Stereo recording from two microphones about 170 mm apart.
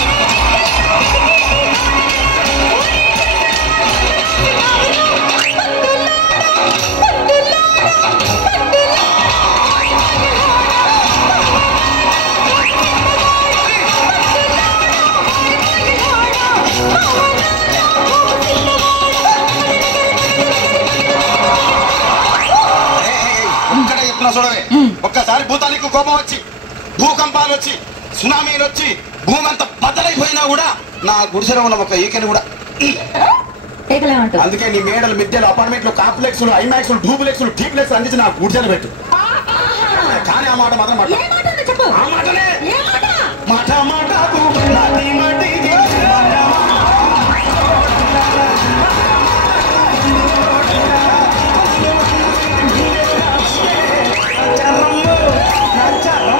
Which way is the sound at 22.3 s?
25° left (ahead or behind).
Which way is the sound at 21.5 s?
50° left (ahead or behind).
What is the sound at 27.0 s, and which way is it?
A man's voice, 55° left (ahead or behind).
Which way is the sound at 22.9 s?
45° left (ahead or behind).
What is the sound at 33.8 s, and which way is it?
A man's voice, 55° left (ahead or behind).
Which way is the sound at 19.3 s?
50° left (ahead or behind).